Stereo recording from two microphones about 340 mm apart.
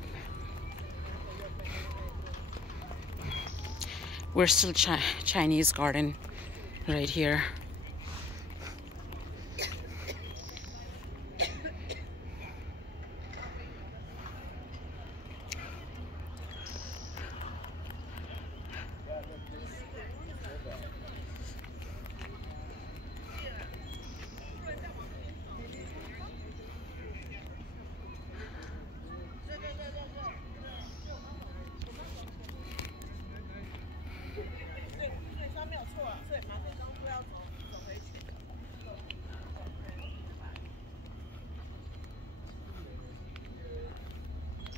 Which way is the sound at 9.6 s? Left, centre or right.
Right.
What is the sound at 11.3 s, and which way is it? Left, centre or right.
Vehicle, right.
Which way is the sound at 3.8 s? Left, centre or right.
Centre.